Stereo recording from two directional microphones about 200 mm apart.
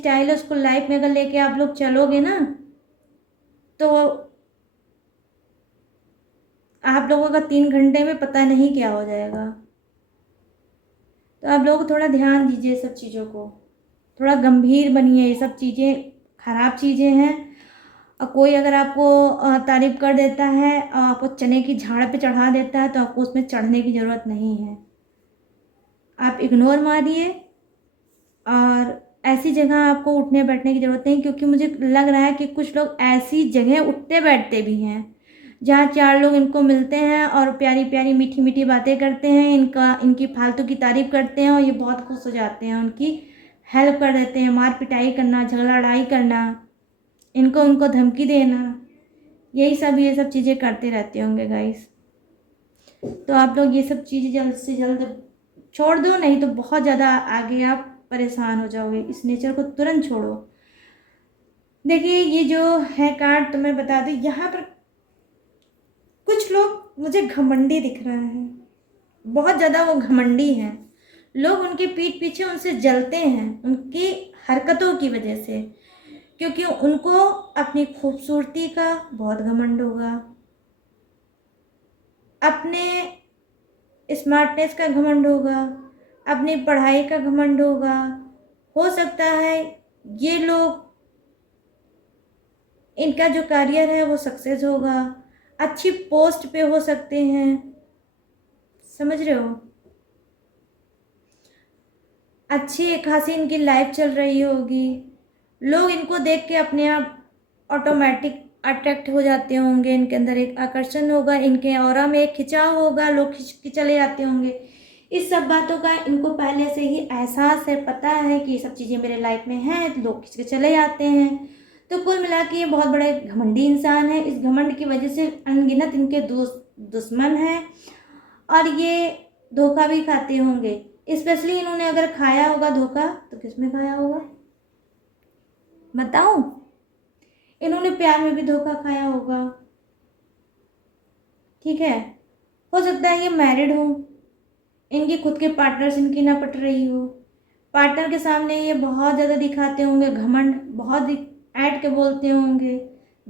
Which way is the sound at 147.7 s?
45° right (ahead or behind).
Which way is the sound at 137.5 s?
45° right (ahead or behind).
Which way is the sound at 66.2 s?
55° right (ahead or behind).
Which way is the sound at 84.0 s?
55° right (ahead or behind).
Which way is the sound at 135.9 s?
40° right (ahead or behind).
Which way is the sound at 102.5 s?
55° right (ahead or behind).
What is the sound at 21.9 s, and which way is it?
A woman's voice, 50° right (ahead or behind).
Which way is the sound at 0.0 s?
50° right (ahead or behind).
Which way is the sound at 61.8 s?
45° right (ahead or behind).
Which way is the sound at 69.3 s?
55° right (ahead or behind).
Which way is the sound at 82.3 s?
55° right (ahead or behind).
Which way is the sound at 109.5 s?
55° right (ahead or behind).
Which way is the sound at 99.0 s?
55° right (ahead or behind).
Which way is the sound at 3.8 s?
50° right (ahead or behind).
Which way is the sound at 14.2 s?
50° right (ahead or behind).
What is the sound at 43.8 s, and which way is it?
A woman's voice, 50° right (ahead or behind).